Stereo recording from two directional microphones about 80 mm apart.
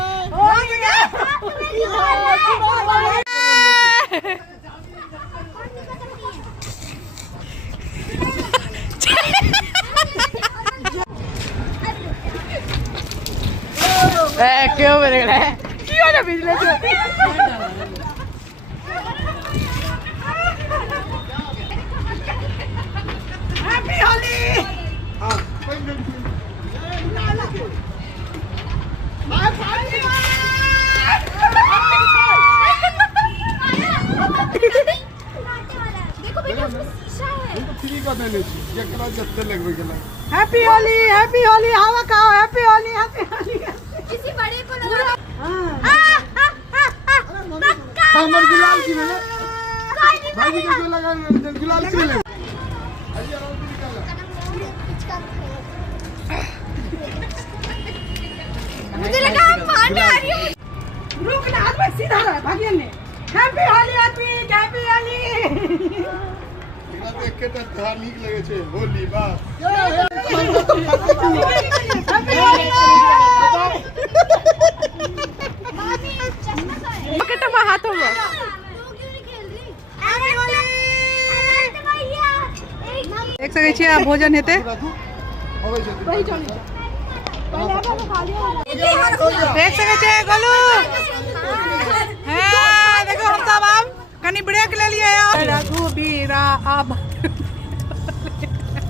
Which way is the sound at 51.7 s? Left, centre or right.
Right.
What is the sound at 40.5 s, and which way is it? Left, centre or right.
Speech, right.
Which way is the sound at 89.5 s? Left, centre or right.
Centre.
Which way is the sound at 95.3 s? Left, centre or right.
Right.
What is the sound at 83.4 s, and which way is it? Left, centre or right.
Speech, centre.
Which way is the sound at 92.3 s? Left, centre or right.
Centre.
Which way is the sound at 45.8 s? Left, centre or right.
Centre.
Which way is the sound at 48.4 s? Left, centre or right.
Centre.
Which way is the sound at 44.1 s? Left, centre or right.
Left.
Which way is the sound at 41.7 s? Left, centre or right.
Centre.